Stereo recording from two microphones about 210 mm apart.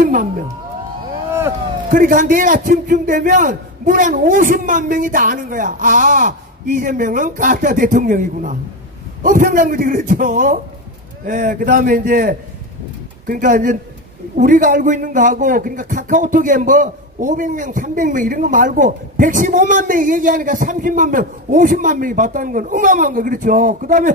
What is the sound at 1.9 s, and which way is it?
A man's voice, 40° right (ahead or behind).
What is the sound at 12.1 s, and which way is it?
A man's voice, 40° right (ahead or behind).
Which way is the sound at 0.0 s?
40° right (ahead or behind).